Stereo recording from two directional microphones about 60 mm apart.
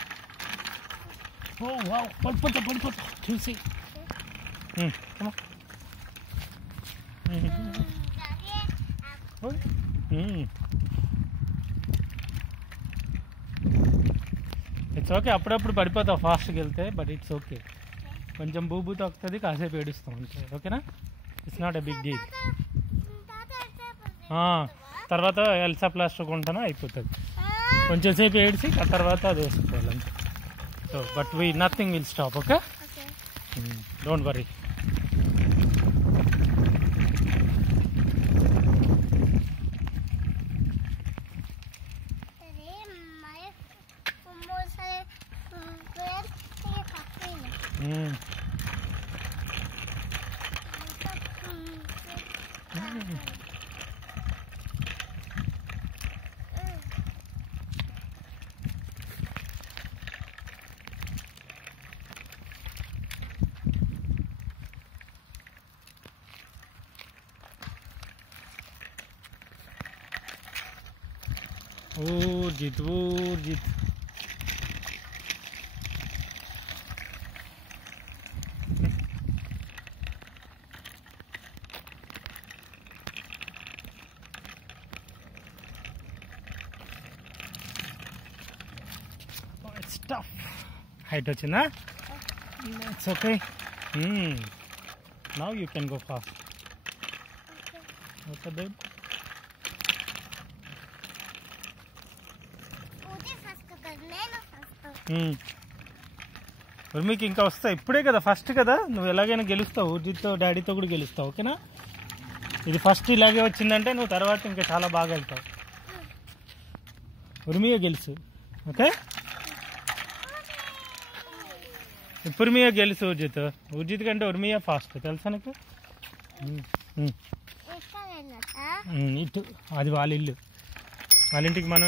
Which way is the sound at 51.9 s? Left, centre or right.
Right.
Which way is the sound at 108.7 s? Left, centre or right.
Left.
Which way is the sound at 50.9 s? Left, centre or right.
Right.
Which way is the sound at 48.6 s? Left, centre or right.
Right.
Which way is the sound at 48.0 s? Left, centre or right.
Centre.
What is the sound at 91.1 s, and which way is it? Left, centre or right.
Speech, left.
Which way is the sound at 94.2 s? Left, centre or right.
Centre.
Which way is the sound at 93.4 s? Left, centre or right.
Centre.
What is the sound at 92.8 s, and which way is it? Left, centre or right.
Speech, centre.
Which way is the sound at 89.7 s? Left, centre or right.
Centre.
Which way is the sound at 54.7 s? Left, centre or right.
Centre.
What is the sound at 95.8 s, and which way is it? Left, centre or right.
Speech, right.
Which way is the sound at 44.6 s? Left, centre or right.
Left.